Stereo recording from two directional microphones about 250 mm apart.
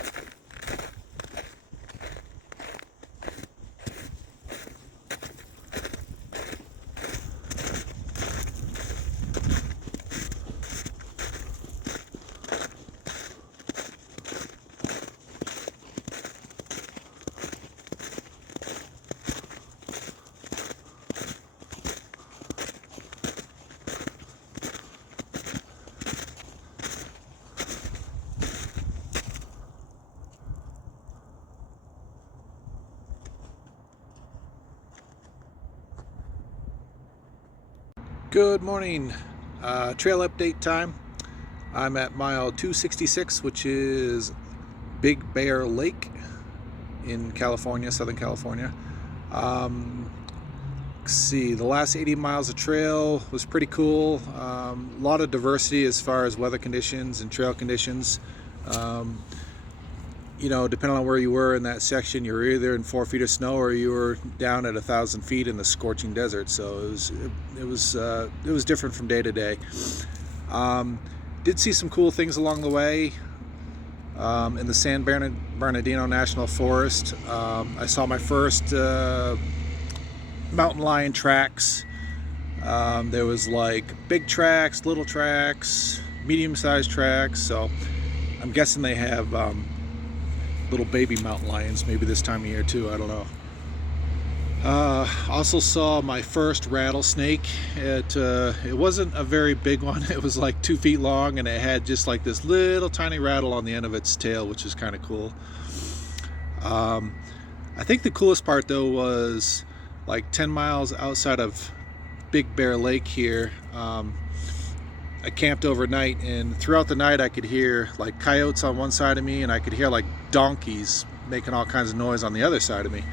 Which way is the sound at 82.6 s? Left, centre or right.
Centre.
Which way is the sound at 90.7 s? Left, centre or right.
Centre.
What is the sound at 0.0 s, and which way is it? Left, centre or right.
Biting, left.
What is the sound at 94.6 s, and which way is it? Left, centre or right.
Speech, centre.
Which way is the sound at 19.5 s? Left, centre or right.
Left.